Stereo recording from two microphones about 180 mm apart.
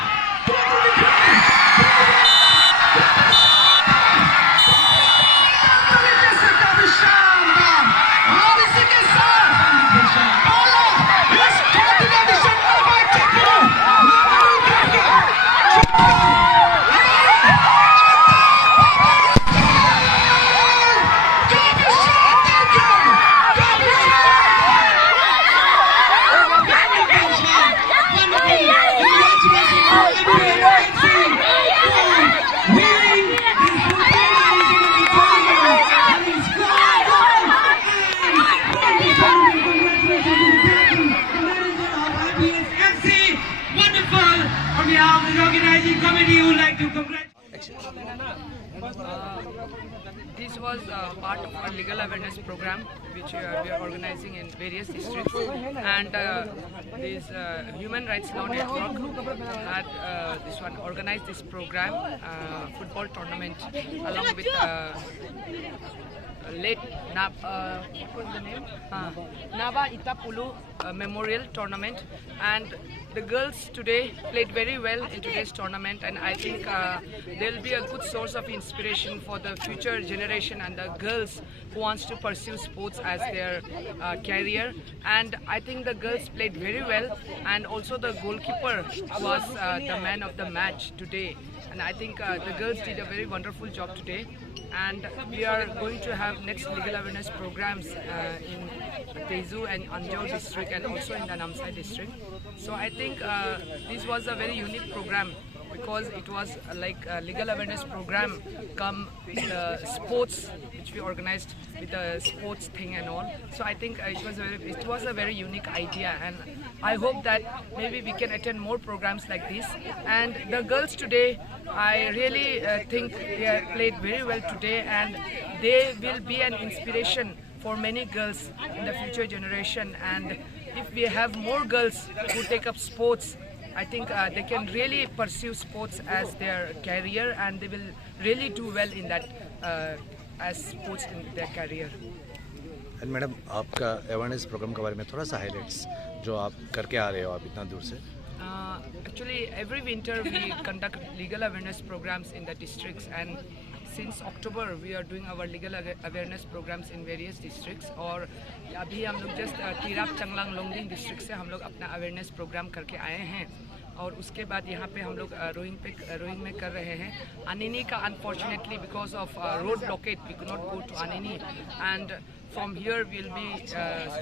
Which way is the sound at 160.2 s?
10° right (ahead or behind).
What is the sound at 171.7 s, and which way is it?
Speech, 10° right (ahead or behind).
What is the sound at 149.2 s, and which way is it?
Speech, 5° right (ahead or behind).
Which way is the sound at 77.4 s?
5° right (ahead or behind).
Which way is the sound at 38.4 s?
20° left (ahead or behind).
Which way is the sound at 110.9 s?
10° left (ahead or behind).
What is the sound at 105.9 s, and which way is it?
Speech, 15° left (ahead or behind).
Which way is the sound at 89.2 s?
5° left (ahead or behind).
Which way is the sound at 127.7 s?
20° left (ahead or behind).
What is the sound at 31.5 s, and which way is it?
Crowd, 20° right (ahead or behind).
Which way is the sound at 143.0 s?
15° right (ahead or behind).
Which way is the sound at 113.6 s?
15° left (ahead or behind).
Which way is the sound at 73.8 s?
5° right (ahead or behind).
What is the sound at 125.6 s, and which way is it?
Speech, 20° left (ahead or behind).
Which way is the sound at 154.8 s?
10° right (ahead or behind).